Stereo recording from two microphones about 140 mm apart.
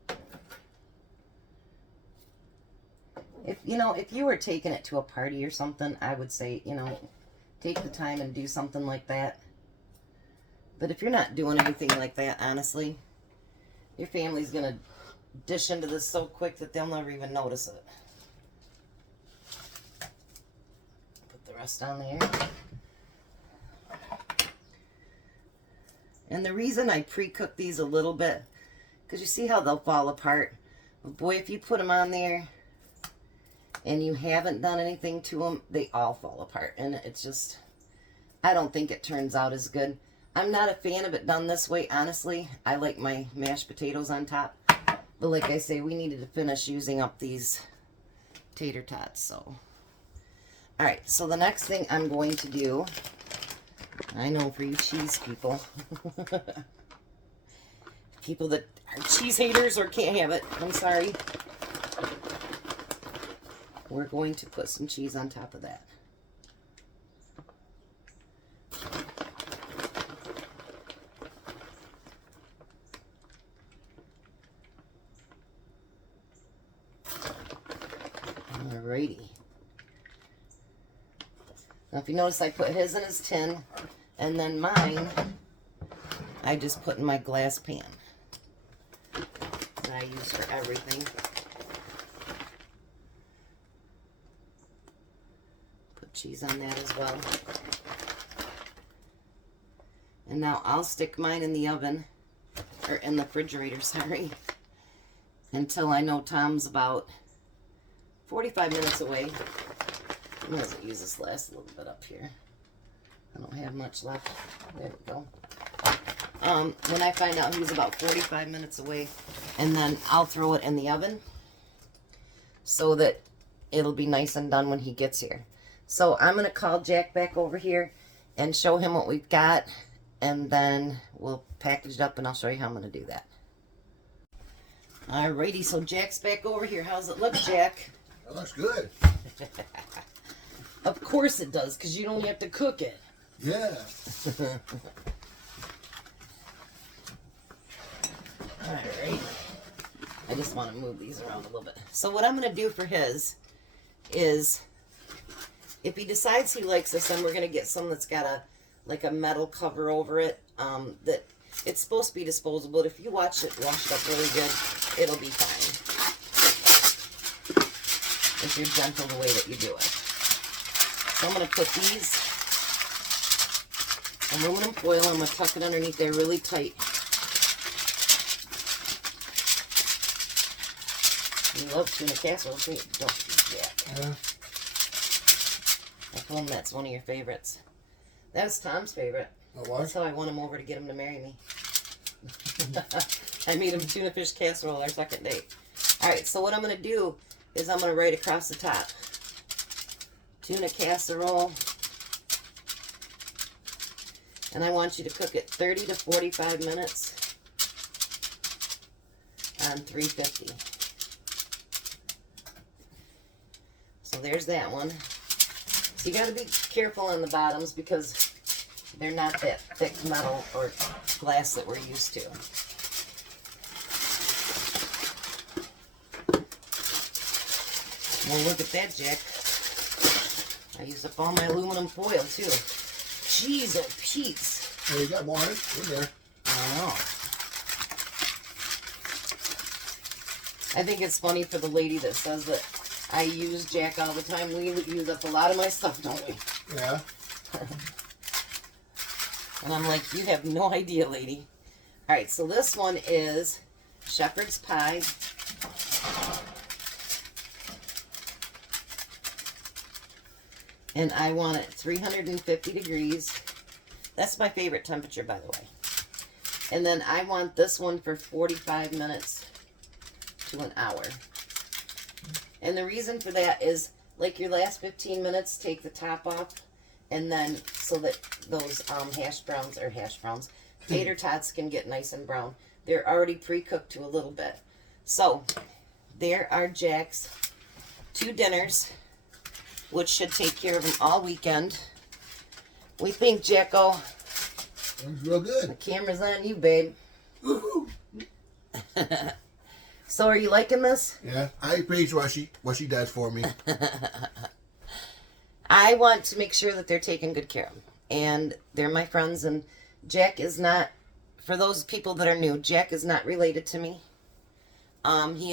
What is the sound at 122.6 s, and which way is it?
Speech, 30° right (ahead or behind).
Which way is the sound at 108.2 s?
45° right (ahead or behind).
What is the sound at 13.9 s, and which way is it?
Speech, 35° right (ahead or behind).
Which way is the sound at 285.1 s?
45° right (ahead or behind).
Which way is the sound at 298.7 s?
40° right (ahead or behind).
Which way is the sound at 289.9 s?
50° right (ahead or behind).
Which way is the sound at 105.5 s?
40° right (ahead or behind).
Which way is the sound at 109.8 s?
20° right (ahead or behind).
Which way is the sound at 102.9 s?
55° right (ahead or behind).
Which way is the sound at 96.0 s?
45° right (ahead or behind).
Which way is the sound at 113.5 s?
40° right (ahead or behind).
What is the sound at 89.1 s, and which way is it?
Typewriter, 15° right (ahead or behind).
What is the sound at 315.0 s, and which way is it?
Speech, 40° right (ahead or behind).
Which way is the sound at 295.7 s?
30° right (ahead or behind).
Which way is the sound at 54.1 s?
45° right (ahead or behind).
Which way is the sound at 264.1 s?
45° right (ahead or behind).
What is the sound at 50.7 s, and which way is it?
Speech, 45° right (ahead or behind).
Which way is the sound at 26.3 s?
40° right (ahead or behind).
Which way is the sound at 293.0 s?
35° right (ahead or behind).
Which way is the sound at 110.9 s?
45° right (ahead or behind).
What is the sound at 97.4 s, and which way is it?
Typewriter, 20° right (ahead or behind).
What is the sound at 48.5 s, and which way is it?
Speech, 60° right (ahead or behind).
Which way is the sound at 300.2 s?
25° right (ahead or behind).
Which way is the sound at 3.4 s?
25° right (ahead or behind).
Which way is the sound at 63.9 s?
40° right (ahead or behind).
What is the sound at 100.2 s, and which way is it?
Speech, 45° right (ahead or behind).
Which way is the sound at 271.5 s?
Centre (ahead or behind).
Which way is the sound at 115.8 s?
25° right (ahead or behind).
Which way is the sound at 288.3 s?
50° right (ahead or behind).